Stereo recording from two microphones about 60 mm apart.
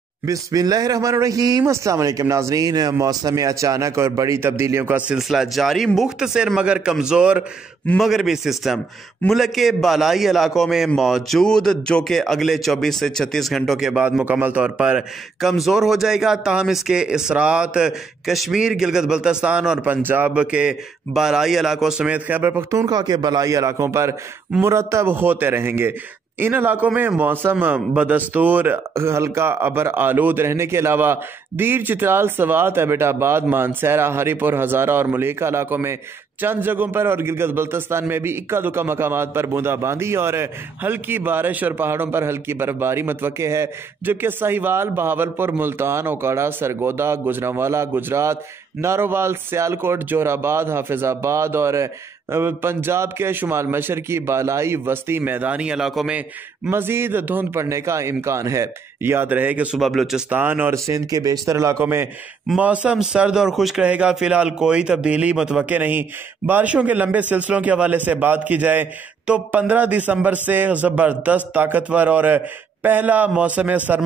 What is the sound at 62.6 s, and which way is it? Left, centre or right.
A man's voice, right.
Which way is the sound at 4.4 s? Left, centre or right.
Right.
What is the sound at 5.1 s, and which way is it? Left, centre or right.
Speech, centre.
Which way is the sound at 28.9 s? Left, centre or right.
Right.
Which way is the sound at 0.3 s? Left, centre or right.
Right.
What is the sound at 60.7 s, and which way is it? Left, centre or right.
Speech, right.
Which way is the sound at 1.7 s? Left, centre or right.
Right.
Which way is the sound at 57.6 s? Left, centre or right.
Right.